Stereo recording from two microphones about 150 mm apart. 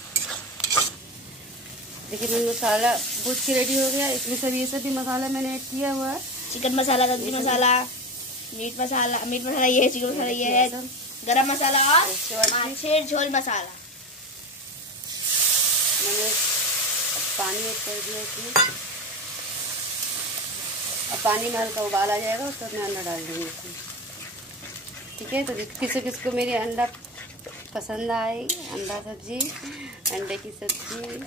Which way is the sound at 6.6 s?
45° left (ahead or behind).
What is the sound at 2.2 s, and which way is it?
Speech, centre (ahead or behind).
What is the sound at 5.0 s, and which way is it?
Speech, 15° right (ahead or behind).